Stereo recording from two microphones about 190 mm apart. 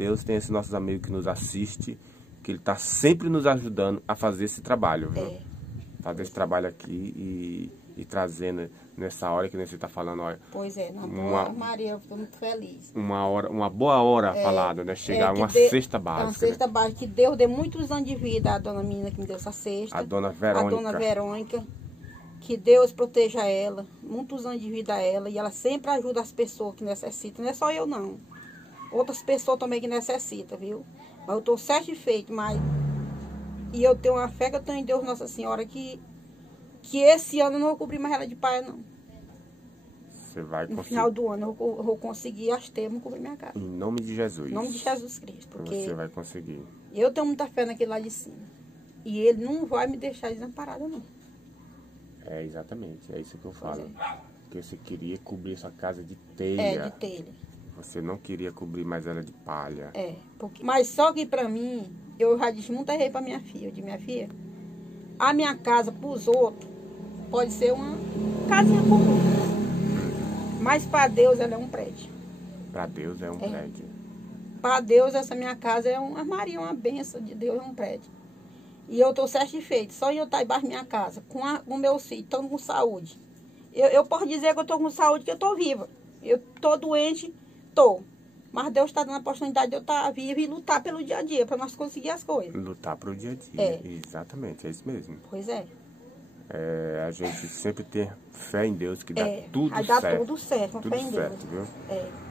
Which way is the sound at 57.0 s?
Centre (ahead or behind).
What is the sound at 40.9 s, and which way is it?
Speech, 5° left (ahead or behind).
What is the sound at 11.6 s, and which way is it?
Speech, 40° left (ahead or behind).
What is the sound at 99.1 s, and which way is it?
Speech, 5° left (ahead or behind).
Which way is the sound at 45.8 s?
10° right (ahead or behind).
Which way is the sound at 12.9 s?
5° right (ahead or behind).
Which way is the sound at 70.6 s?
5° left (ahead or behind).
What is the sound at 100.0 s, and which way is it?
Speech, 10° right (ahead or behind).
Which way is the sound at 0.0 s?
15° right (ahead or behind).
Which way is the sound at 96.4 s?
15° right (ahead or behind).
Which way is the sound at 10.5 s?
35° left (ahead or behind).